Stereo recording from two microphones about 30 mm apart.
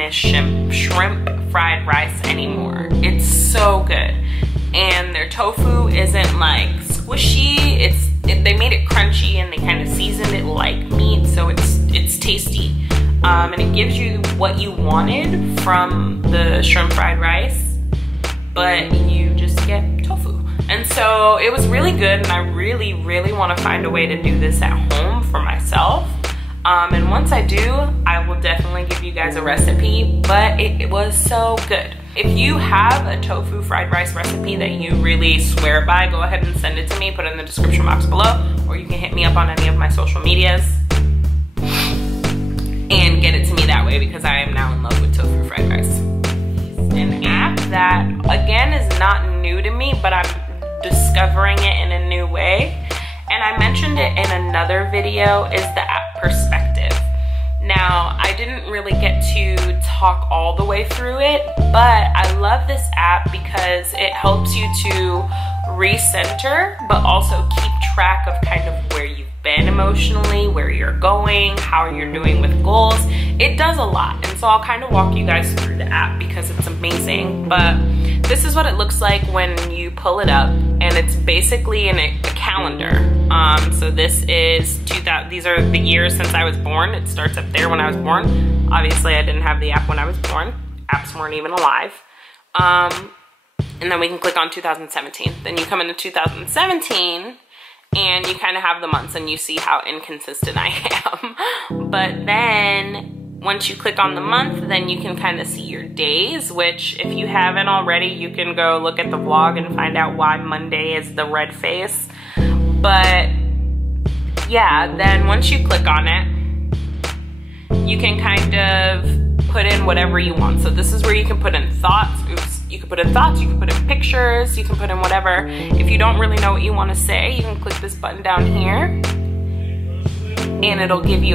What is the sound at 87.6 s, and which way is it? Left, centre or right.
Music, centre.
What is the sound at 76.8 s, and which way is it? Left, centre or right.
Music, centre.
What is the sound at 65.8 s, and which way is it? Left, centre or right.
Speech, centre.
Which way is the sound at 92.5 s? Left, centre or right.
Centre.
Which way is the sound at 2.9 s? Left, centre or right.
Centre.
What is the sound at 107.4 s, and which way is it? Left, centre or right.
Speech, right.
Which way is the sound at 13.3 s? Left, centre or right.
Centre.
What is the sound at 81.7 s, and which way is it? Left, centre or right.
Music, centre.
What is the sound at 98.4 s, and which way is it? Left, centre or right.
Music, centre.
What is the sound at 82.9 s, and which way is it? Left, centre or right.
Speech, centre.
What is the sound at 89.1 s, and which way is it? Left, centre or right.
Music, centre.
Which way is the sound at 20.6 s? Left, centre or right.
Centre.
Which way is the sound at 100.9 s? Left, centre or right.
Right.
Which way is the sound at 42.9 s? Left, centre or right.
Centre.